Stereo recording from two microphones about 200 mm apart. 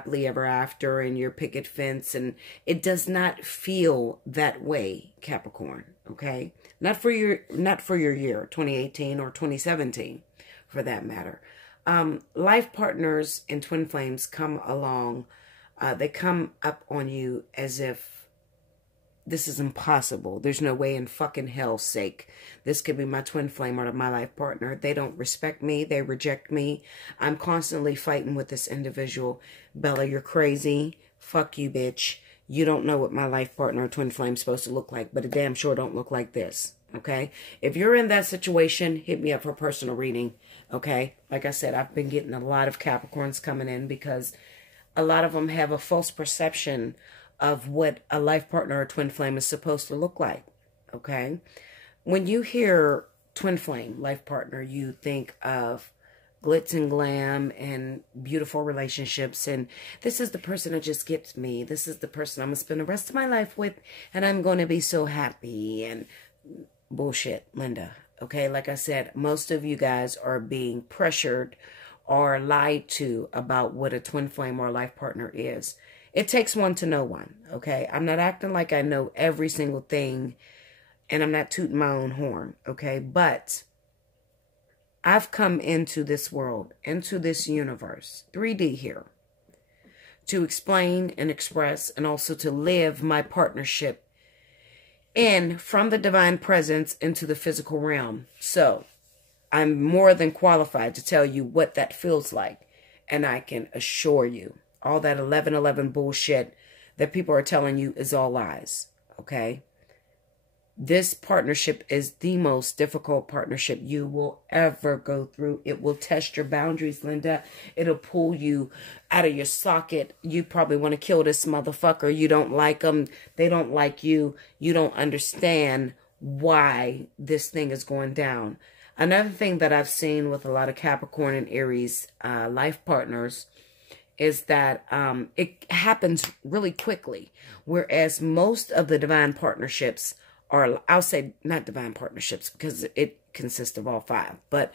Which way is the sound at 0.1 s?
50° left (ahead or behind).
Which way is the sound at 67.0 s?
40° left (ahead or behind).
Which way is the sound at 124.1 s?
55° left (ahead or behind).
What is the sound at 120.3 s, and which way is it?
Speech, 50° left (ahead or behind).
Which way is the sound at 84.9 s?
50° left (ahead or behind).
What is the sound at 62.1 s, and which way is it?
Speech, 55° left (ahead or behind).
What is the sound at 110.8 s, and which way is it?
Speech, 50° left (ahead or behind).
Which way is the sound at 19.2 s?
45° left (ahead or behind).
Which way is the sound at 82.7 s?
50° left (ahead or behind).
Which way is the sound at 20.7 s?
50° left (ahead or behind).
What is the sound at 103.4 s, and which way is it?
Speech, 40° left (ahead or behind).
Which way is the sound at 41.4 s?
50° left (ahead or behind).